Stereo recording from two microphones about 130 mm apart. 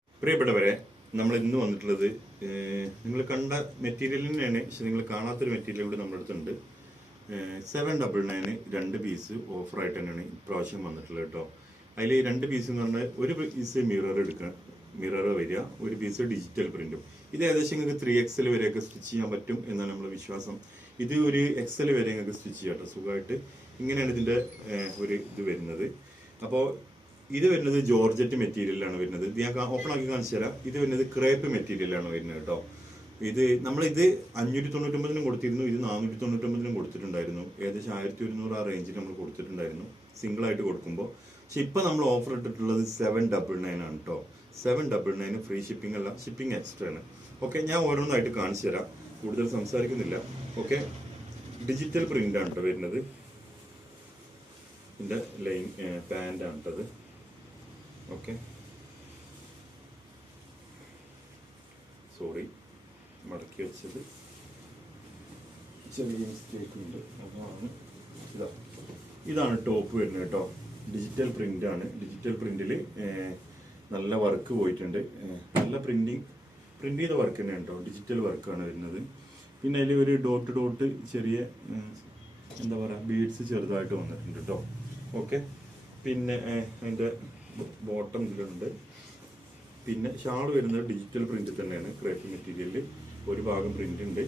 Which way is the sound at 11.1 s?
15° right (ahead or behind).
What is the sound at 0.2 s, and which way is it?
Speech, 15° right (ahead or behind).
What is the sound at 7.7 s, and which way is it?
Speech, 15° right (ahead or behind).